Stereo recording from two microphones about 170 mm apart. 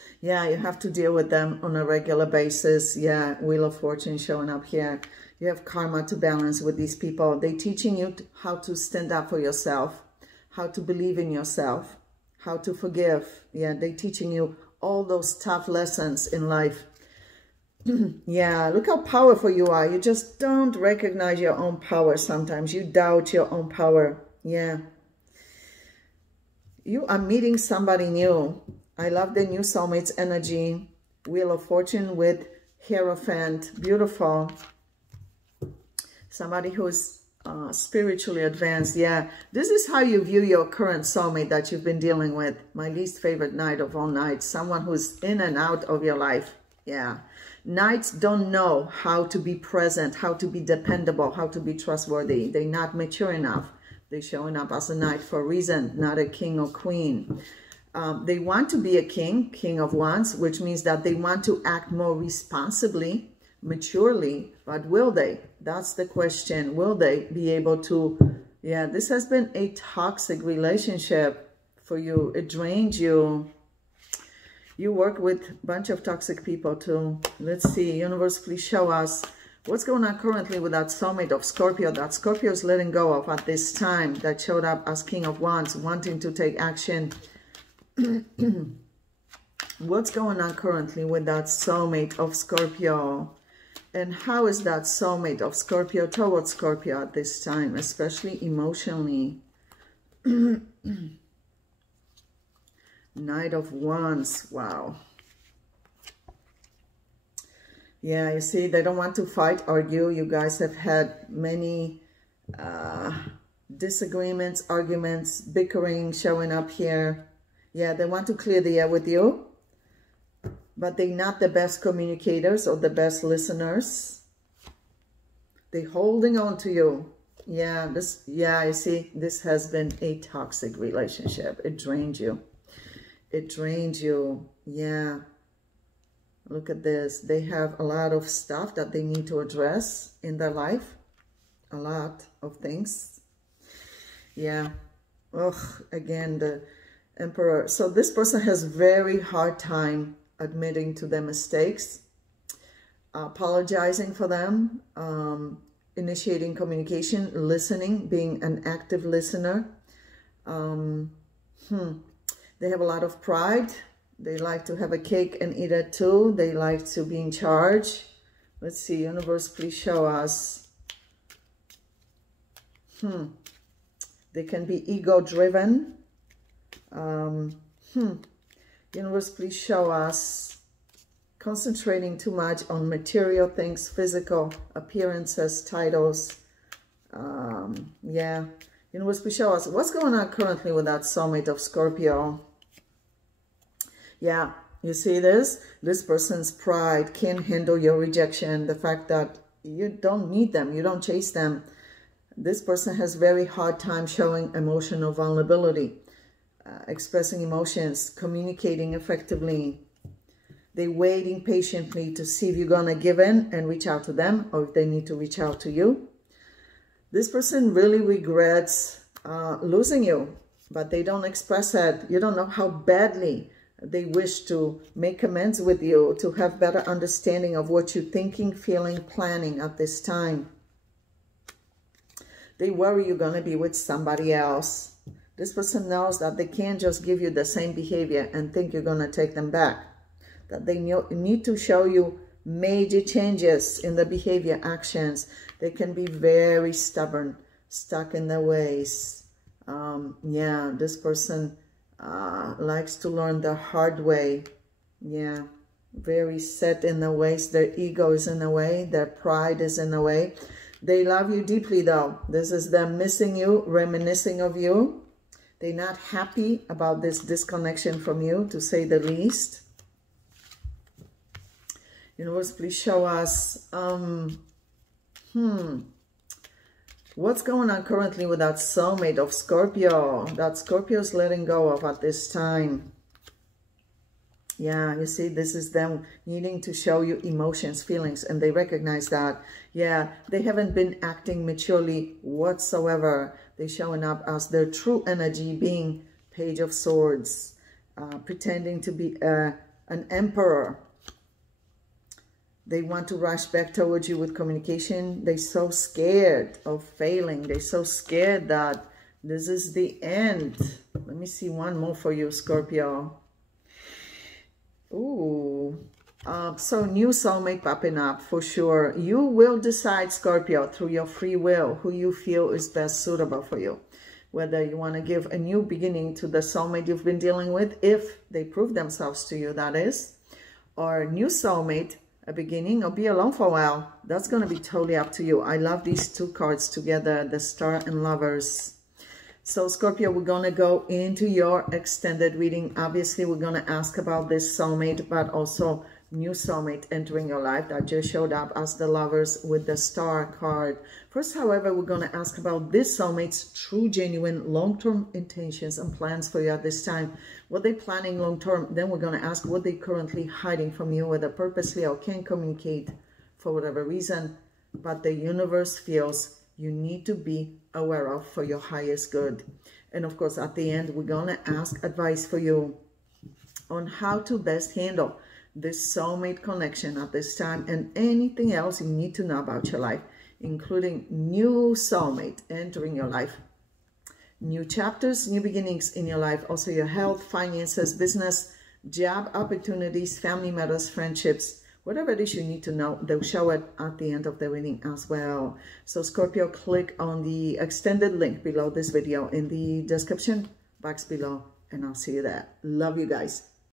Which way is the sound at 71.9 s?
10° right (ahead or behind).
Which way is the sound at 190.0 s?
15° right (ahead or behind).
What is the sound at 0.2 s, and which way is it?
Speech, 15° right (ahead or behind).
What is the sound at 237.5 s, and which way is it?
Speech, 15° right (ahead or behind).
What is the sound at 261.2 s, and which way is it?
Speech, 20° right (ahead or behind).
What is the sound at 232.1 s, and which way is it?
Speech, 15° right (ahead or behind).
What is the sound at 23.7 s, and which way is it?
Speech, 15° right (ahead or behind).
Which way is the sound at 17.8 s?
15° right (ahead or behind).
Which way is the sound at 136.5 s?
15° right (ahead or behind).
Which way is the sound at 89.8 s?
15° right (ahead or behind).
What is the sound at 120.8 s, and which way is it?
Speech, 15° right (ahead or behind).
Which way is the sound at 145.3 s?
20° right (ahead or behind).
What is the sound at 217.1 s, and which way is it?
Speech, 20° right (ahead or behind).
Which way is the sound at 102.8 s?
15° right (ahead or behind).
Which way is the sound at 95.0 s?
15° right (ahead or behind).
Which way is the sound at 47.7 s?
15° right (ahead or behind).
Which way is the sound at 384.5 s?
15° right (ahead or behind).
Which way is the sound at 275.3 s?
15° right (ahead or behind).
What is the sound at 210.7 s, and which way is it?
Speech, 15° right (ahead or behind).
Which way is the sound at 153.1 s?
20° right (ahead or behind).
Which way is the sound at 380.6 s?
15° right (ahead or behind).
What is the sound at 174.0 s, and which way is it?
Speech, 15° right (ahead or behind).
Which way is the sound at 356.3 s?
15° right (ahead or behind).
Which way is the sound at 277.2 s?
15° right (ahead or behind).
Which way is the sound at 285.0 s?
15° right (ahead or behind).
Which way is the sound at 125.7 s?
20° right (ahead or behind).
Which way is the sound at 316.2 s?
15° right (ahead or behind).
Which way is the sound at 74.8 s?
10° right (ahead or behind).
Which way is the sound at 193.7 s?
15° right (ahead or behind).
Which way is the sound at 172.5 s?
10° right (ahead or behind).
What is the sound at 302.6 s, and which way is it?
Speech, 15° right (ahead or behind).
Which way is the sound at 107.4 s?
15° right (ahead or behind).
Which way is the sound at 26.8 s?
15° right (ahead or behind).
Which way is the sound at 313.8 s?
5° right (ahead or behind).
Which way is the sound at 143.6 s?
20° right (ahead or behind).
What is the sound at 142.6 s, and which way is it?
A woman's voice, 15° right (ahead or behind).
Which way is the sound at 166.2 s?
10° right (ahead or behind).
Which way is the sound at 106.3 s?
Centre (ahead or behind).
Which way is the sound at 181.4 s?
15° right (ahead or behind).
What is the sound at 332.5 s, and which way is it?
Speech, 15° right (ahead or behind).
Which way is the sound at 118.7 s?
15° right (ahead or behind).